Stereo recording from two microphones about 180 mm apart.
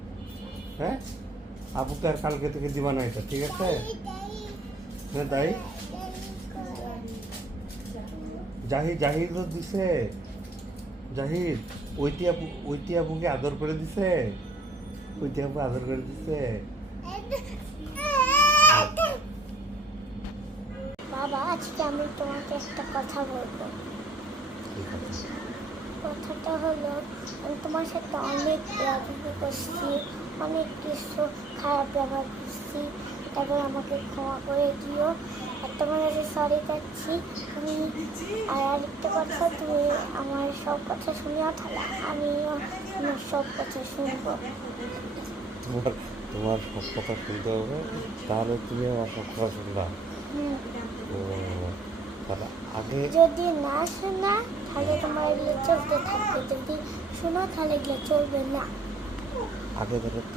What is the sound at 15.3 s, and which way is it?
A man's voice, 20° right (ahead or behind).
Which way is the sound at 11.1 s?
15° right (ahead or behind).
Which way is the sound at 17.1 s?
5° left (ahead or behind).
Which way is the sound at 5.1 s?
20° right (ahead or behind).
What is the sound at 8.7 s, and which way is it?
Speech, 15° right (ahead or behind).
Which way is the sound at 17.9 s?
10° left (ahead or behind).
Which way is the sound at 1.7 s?
20° right (ahead or behind).